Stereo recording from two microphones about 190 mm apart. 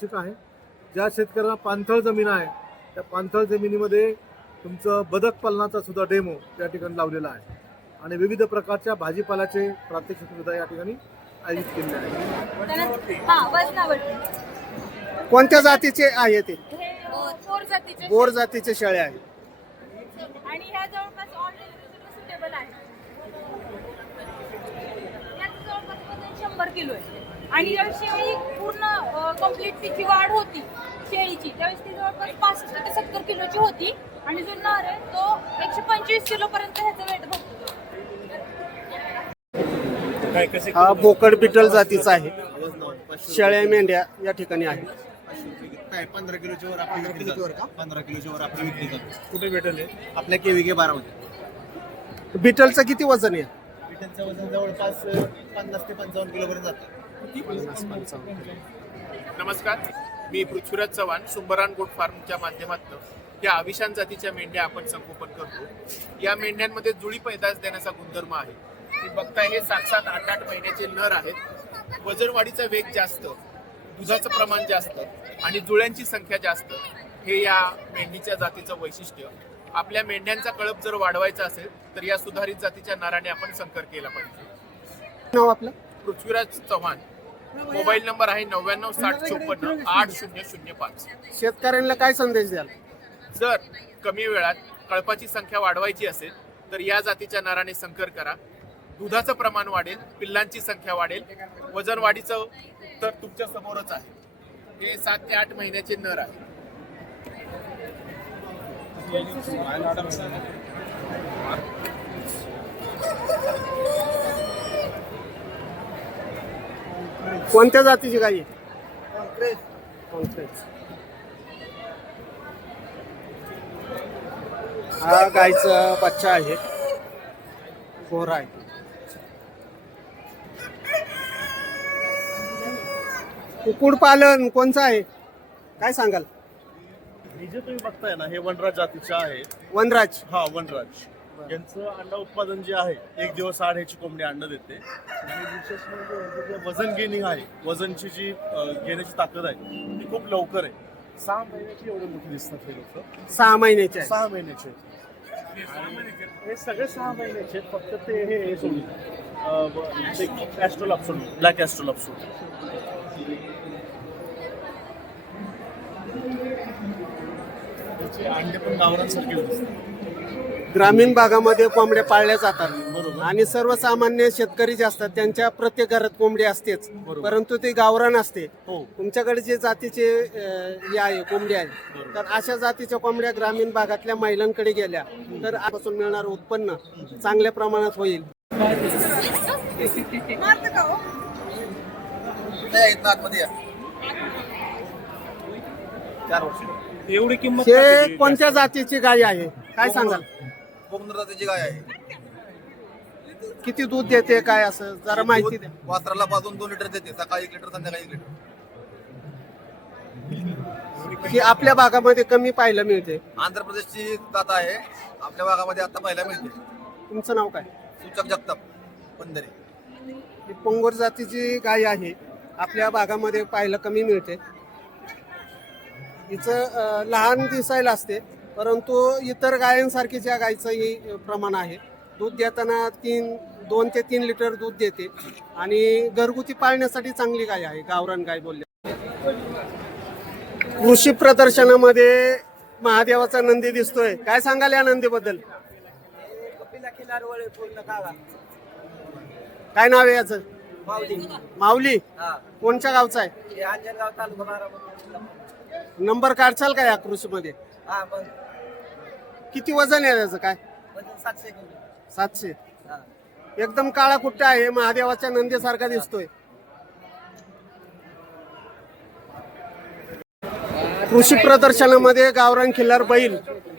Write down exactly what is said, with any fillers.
आहे ज्या शेतकऱ्यांना पाणथळ जमीन आहे त्या पाणथळ जमिनीमध्ये तुमचं बदक पालनाचा सुद्धा डेमो त्या ठिकाणी लावलेला आहे आणि विविध प्रकारच्या भाजीपाल्याचे प्रात्यक्षिक सुद्धा या ठिकाणी आयोजित केलेले आहे. कोणत्या जातीचे आहे ते? बोर जातीचे शेळ्या आहेत आणि ह्या जवळपास ऑलरेडी सुटेबल आहे. याचं जवळपास शंभर किलो आहे आणि जेव्हा शेळी पूर्ण कंप्लीट तिची वाढ होती शेळीची त्यावेळेस ती जवळपास पासष्ट ते सत्तर किलोची होती आणि जो नर आहे तो एकशे पंचवीस किलो पर्यंत ह्याचं वेट बघतो. हा बोकड बिटल जातीचा आहे. शेळ्या मेंढ्या या ठिकाणी आहे. पंधरा किलोच्या वर पंधरा किलोच्या का पंधरा किलोच्या वर आपली विक्री जाते. कुठे भेटेल आपल्या केविके बारा मध्ये. बिटलचं किती वजन आहे? बिटलचं वजन जवळपास पन्नास ते पंचावन्न किलो पर्यंत जातं. नमस्कार, मी पृथ्वीराज चव्हाण. सुंबरान गोट फार्मच्या माध्यमातून या अविशान जातीच्या मेंढ्या आपण संगोपन करतो. या मेंढ्यांमध्ये जुळी पैदास देण्याचा गुणधर्म आहे. तुम्ही बघताय हे सात सात आठ आठ महिन्याचे नर आहेत. वजन वाढीचा वेग जास्त, दुधाचं प्रमाण जास्त आणि जुळ्यांची संख्या जास्त हे या मेंढीच्या जातीचं वैशिष्ट्य. आपल्या मेंढ्यांचा कळप जर वाढवायचा असेल तर या सुधारित जातीच्या नराने आपण संकर केला पाहिजे. नाव आपलं? पृथ्वीराज चव्हाण. मोबाईल नंबर आहे नव्याण्णव साठ चोपन्न आठ शून्य शून्य पाच. शेतकऱ्यांना काय संदेश द्याल? जर कमी वेळात कळपाची संख्या वाढवायची असेल तर या जातीच्या नराने संकर करा. दुधाचं प्रमाण वाढेल, पिल्लांची संख्या वाढेल, वजन वाढीचं तर तुमच्या समोरच आहे. हे सात ते आठ महिन्याचे नर आहे. कोणत्या जातीची गाय आहे? हा गायचा बच्चा आहे, गोरा आहे. कुक्कुटपालन कोणचं आहे काय सांगाल? हे जे तुम्ही बघताय ना हे वनराज जातीचे आहे. वनराज? हा वनराज. यांचं अंडा उत्पादन जे आहे एक दिवस आड ह्याची कोंबडी अंड देते आणि विशेष म्हणजे वजन गेनिंग आहे, वजनची जी घेण्याची ताकद आहे ती खूप लवकर आहे. सहा महिन्याची एवढे मोठी दिसतात हे लोक. सहा महिन्याचे? सहा महिन्याचे हे सगळे सहा महिन्याचे. फक्त ते हे सोडून ॲस्ट्रोलॉप सोडून ब्लॅक ॲस्ट्रोलॉप सोडून. त्याचे अंडे पण गावरांसारखे दिसतात. ग्रामीण भागामध्ये कोंबड्या पाळल्या जातात बरोबर आणि सर्वसामान्य शेतकरी जे असतात त्यांच्या प्रत्येक घरात कोंबडी असतेच, परंतु ते गावरान असते. तुमच्याकडे जे जातीचे हे आहे कोंबडी आहे तर अशा जातीच्या कोंबड्या ग्रामीण भागातल्या महिलांकडे गेल्या तर आपासून मिळणारं उत्पन्न चांगल्या प्रमाणात होईल. एवढी किंमत. हे कोणत्या जातीची गाय आहे काय सांगाल? कोकण जातीची गाय आहे. किती दूध देते काय असं जरा माहिती द्या. वासराला पाजून दोन लिटर देते, सकाळी एक लिटर संध्याकाळी एक लिटर. ही आपल्या भागामध्ये कमी पाहायला मिळते. आंध्र प्रदेशची जात आहे, आपल्या भागामध्ये आता पाहायला मिळते. तुमचं नाव काय? सूचक जगताप पंधरे. ही पोंगोर जातीची गाय आहे, आपल्या भागामध्ये पाहायला कमी मिळते. हिचं लहान दिसायला असते परंतु इतर गायांसारखी ज्या गायचं हे प्रमाण आहे. दूध देताना तीन दोन ते तीन लिटर दूध देते आणि घरगुती पाळण्यासाठी चांगली गाय आहे, गावरान गाय बोलले. कृषी प्रदर्शनामध्ये महादेवाचा नंदी दिसतोय, काय सांगाल या नंदीबद्दल? काय नाव आहे याचं? माऊली. माऊली कोणत्या गावचा आहे? नंबर काढचाल का या कृषीमध्ये? किती वजन आहे त्याचं? काय सातशे सातशे एकदम काळा कुट्टा आहे, महादेवाच्या नंदीसारखा दिसतोय. कृषी प्रदर्शनामध्ये गावरान खिल्लार बैल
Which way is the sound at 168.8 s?
45° right (ahead or behind).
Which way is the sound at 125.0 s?
5° right (ahead or behind).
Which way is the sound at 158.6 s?
Centre (ahead or behind).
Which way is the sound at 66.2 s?
Centre (ahead or behind).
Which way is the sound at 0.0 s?
10° left (ahead or behind).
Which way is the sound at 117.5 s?
10° left (ahead or behind).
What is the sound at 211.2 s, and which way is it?
Speech, centre (ahead or behind).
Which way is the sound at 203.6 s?
Centre (ahead or behind).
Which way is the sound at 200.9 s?
5° right (ahead or behind).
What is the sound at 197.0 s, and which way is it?
A man's voice, 35° left (ahead or behind).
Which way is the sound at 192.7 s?
20° right (ahead or behind).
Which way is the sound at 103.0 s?
10° right (ahead or behind).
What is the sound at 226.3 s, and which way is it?
Speech, centre (ahead or behind).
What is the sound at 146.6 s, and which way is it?
A man's voice, 10° right (ahead or behind).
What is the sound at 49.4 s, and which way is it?
Speech, 50° right (ahead or behind).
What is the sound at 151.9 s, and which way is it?
A man's voice, 10° right (ahead or behind).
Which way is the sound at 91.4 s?
10° right (ahead or behind).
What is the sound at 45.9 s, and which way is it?
Speech, 55° right (ahead or behind).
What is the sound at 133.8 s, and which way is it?
Speech, 5° right (ahead or behind).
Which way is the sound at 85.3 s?
5° right (ahead or behind).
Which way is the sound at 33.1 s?
20° right (ahead or behind).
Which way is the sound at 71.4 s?
60° left (ahead or behind).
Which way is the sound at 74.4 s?
35° right (ahead or behind).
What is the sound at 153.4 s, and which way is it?
A woman's voice, 10° left (ahead or behind).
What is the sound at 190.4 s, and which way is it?
Speech, 65° left (ahead or behind).